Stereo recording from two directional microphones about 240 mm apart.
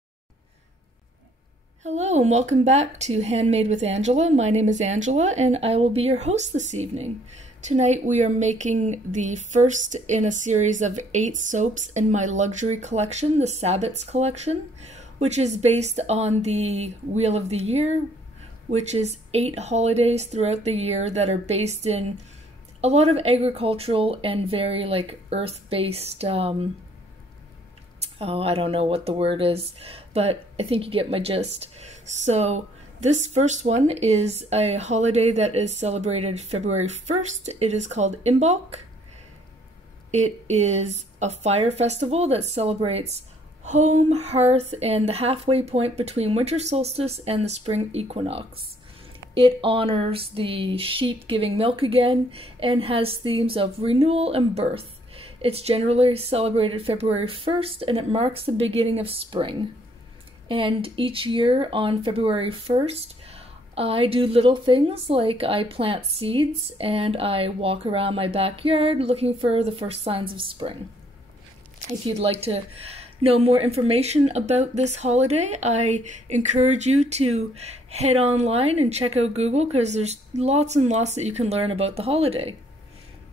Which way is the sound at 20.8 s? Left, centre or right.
Right.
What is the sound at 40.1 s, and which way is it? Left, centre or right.
Speech, right.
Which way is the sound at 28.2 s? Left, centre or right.
Right.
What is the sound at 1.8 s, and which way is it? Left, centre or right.
A woman's voice, right.